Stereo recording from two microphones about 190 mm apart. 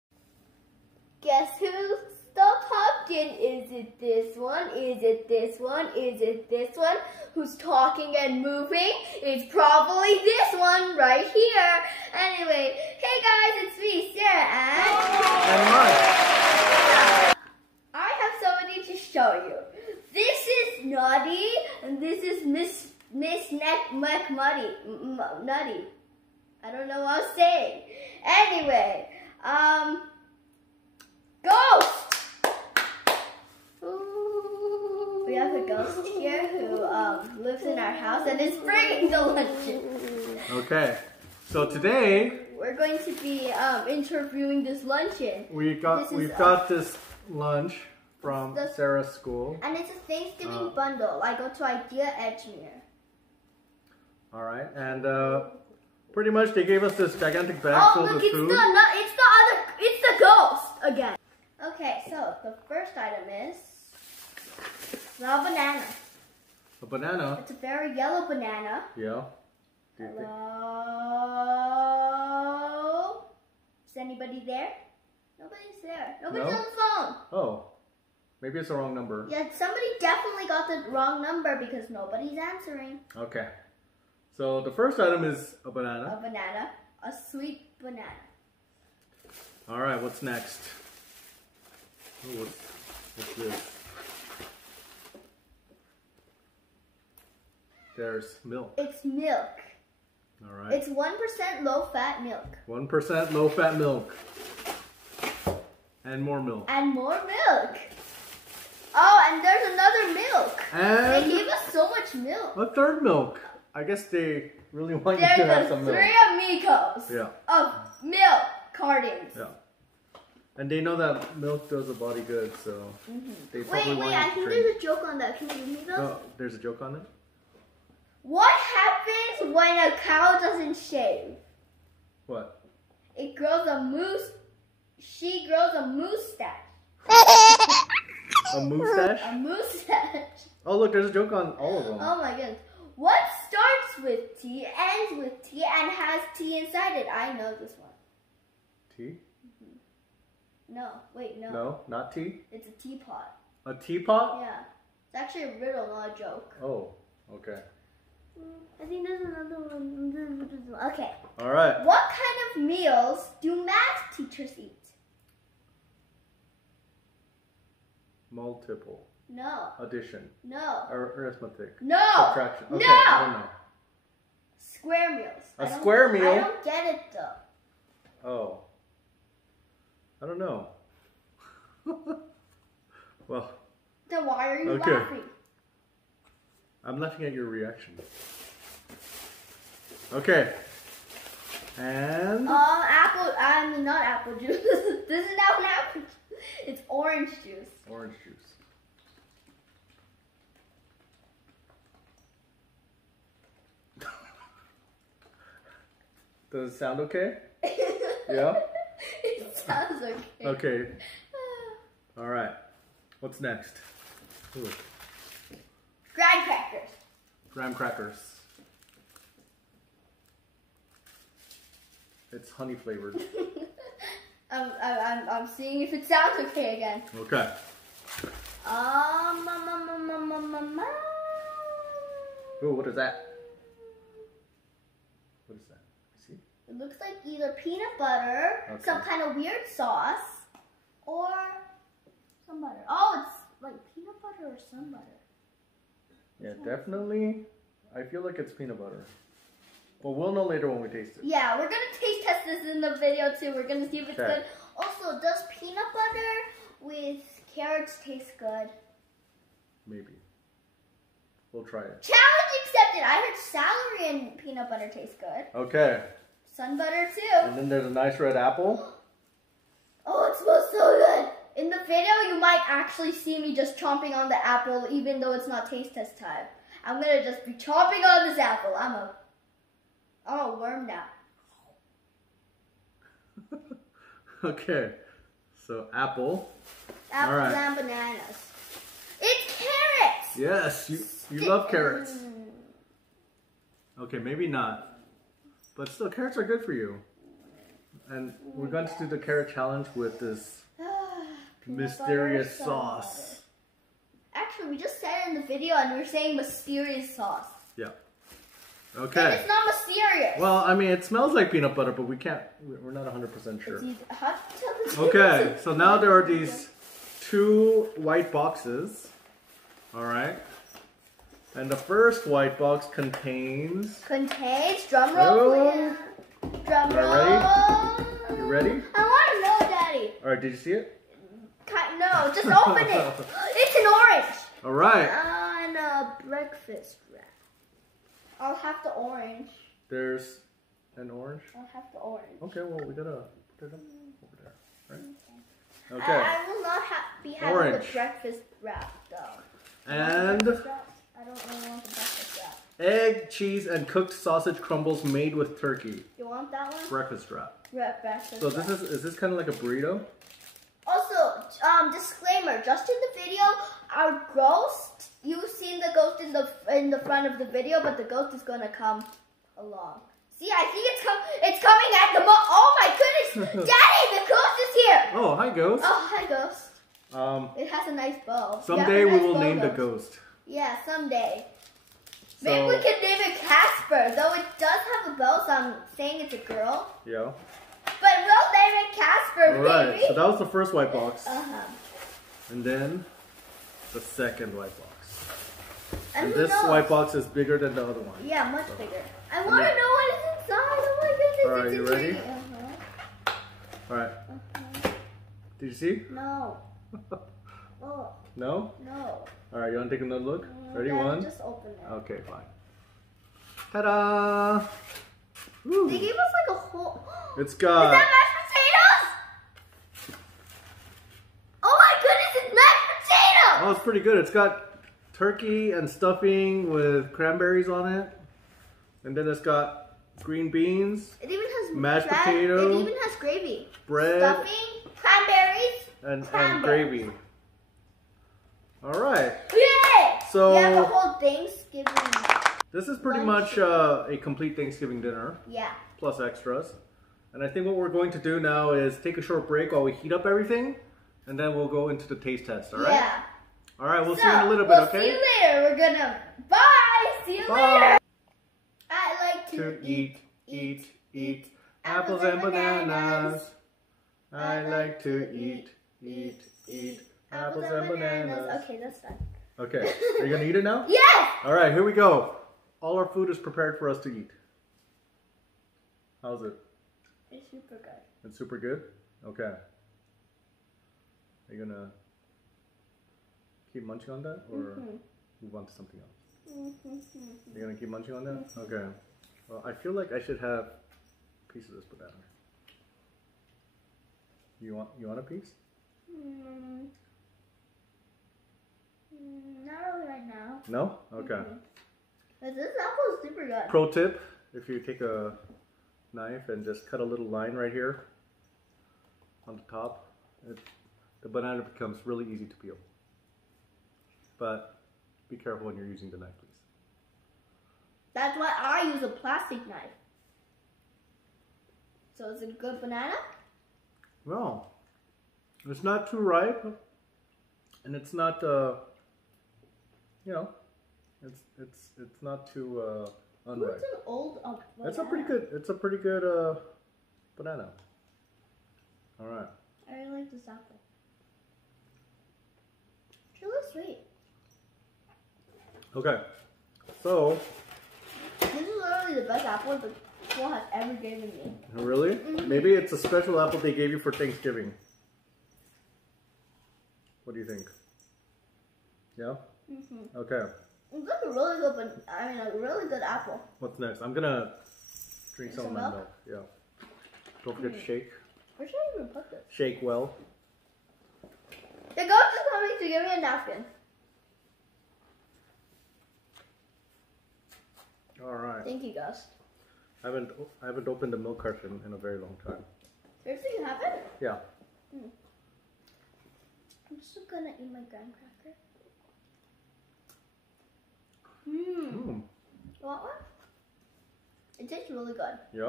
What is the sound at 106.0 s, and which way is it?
Speech, centre (ahead or behind).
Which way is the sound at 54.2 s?
5° left (ahead or behind).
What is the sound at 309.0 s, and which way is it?
A woman's voice, 5° left (ahead or behind).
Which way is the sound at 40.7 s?
5° left (ahead or behind).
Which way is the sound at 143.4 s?
15° right (ahead or behind).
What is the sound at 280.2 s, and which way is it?
A child's voice, 15° right (ahead or behind).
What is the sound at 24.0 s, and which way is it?
A woman's voice, 15° right (ahead or behind).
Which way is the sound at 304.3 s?
15° right (ahead or behind).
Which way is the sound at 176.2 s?
15° right (ahead or behind).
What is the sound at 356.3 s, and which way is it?
A child's voice, 10° right (ahead or behind).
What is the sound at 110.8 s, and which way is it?
Speech, 5° right (ahead or behind).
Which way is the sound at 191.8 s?
5° right (ahead or behind).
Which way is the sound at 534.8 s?
5° left (ahead or behind).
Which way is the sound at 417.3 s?
Centre (ahead or behind).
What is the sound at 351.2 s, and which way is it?
Speech, 15° right (ahead or behind).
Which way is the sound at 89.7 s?
Centre (ahead or behind).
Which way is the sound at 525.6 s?
10° left (ahead or behind).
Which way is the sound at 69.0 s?
5° left (ahead or behind).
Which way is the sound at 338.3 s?
20° right (ahead or behind).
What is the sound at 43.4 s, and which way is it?
A woman's voice, 10° right (ahead or behind).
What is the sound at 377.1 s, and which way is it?
Speech, centre (ahead or behind).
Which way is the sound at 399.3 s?
15° right (ahead or behind).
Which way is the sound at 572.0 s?
15° right (ahead or behind).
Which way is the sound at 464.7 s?
Centre (ahead or behind).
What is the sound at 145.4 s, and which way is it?
Hands, 15° right (ahead or behind).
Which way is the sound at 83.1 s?
Centre (ahead or behind).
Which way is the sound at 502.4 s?
15° right (ahead or behind).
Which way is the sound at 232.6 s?
Centre (ahead or behind).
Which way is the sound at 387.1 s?
Centre (ahead or behind).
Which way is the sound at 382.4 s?
15° right (ahead or behind).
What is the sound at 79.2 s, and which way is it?
A woman's voice, 15° right (ahead or behind).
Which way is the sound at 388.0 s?
15° right (ahead or behind).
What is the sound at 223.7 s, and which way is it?
A woman's voice, 15° right (ahead or behind).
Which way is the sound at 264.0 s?
15° right (ahead or behind).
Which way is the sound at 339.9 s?
Centre (ahead or behind).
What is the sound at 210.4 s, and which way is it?
Speech, centre (ahead or behind).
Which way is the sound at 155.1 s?
15° right (ahead or behind).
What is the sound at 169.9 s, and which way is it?
Speech, centre (ahead or behind).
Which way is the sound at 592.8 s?
15° right (ahead or behind).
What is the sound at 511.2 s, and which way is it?
Speech, 10° left (ahead or behind).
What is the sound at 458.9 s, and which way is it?
Hands, 15° right (ahead or behind).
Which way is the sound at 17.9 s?
15° right (ahead or behind).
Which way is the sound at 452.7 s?
15° right (ahead or behind).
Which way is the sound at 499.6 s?
15° right (ahead or behind).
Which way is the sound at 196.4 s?
15° right (ahead or behind).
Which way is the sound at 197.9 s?
5° right (ahead or behind).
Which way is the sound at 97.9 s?
Centre (ahead or behind).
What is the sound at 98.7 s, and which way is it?
A woman's voice, 15° right (ahead or behind).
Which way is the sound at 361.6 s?
15° right (ahead or behind).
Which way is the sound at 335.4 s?
10° right (ahead or behind).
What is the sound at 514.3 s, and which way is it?
Speech, 10° left (ahead or behind).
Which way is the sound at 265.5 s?
Centre (ahead or behind).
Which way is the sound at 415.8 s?
15° right (ahead or behind).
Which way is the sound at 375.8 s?
15° right (ahead or behind).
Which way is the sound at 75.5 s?
10° right (ahead or behind).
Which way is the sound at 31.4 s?
15° right (ahead or behind).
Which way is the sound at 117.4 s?
15° right (ahead or behind).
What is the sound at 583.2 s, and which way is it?
A woman's voice, 15° right (ahead or behind).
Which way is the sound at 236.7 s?
15° right (ahead or behind).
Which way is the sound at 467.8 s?
15° right (ahead or behind).